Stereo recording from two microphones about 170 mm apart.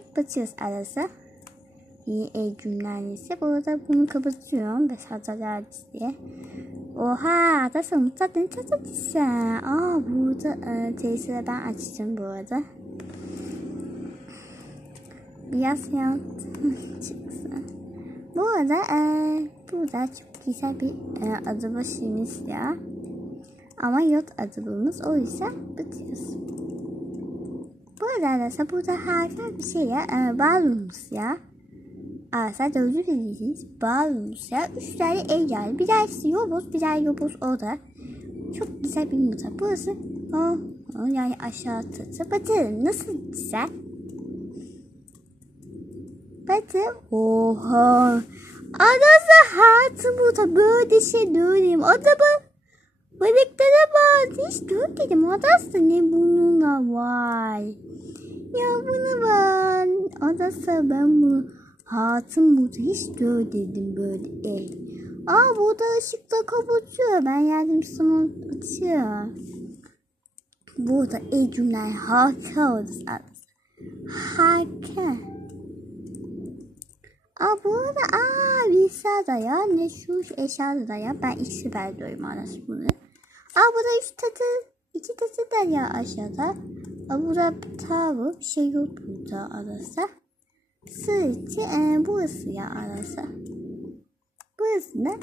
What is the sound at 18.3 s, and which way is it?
A woman's voice, 15° right (ahead or behind).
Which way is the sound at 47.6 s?
15° right (ahead or behind).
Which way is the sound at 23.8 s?
15° right (ahead or behind).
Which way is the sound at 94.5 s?
15° right (ahead or behind).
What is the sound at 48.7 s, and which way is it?
Speech, 5° right (ahead or behind).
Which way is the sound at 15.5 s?
15° right (ahead or behind).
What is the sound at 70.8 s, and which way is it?
Speech, 20° right (ahead or behind).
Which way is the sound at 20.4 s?
15° right (ahead or behind).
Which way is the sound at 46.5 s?
15° right (ahead or behind).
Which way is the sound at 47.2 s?
15° right (ahead or behind).